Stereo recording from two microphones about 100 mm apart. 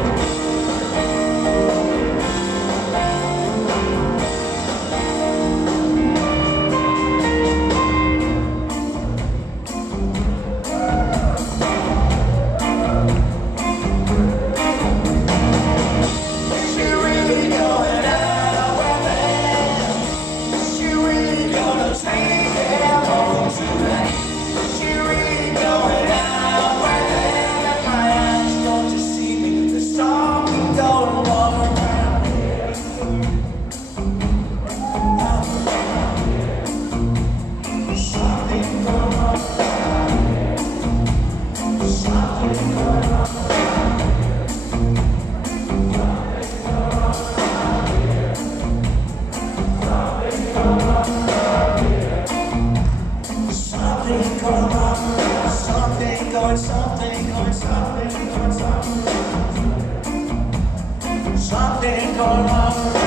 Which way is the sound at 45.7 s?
30° left (ahead or behind).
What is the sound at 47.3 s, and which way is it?
Music, 30° left (ahead or behind).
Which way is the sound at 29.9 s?
30° left (ahead or behind).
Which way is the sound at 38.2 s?
30° left (ahead or behind).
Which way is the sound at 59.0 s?
30° left (ahead or behind).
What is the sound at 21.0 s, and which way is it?
Music, 30° left (ahead or behind).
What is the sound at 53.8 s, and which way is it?
Music, 25° left (ahead or behind).